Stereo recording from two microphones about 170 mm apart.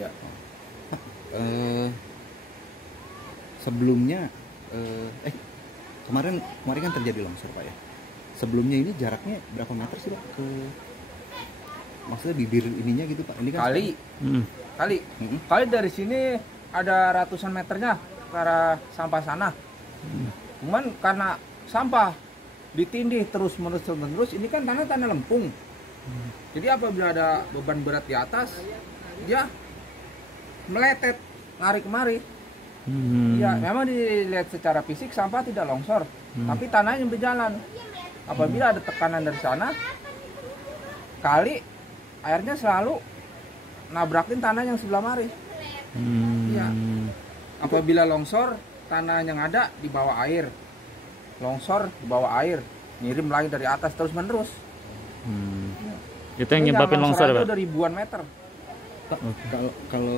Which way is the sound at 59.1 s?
60° left (ahead or behind).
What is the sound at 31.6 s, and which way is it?
Speech, 25° left (ahead or behind).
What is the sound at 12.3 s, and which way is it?
Speech, 60° left (ahead or behind).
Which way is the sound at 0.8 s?
60° left (ahead or behind).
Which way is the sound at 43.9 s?
5° left (ahead or behind).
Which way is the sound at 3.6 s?
60° left (ahead or behind).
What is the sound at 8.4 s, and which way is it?
Speech, 60° left (ahead or behind).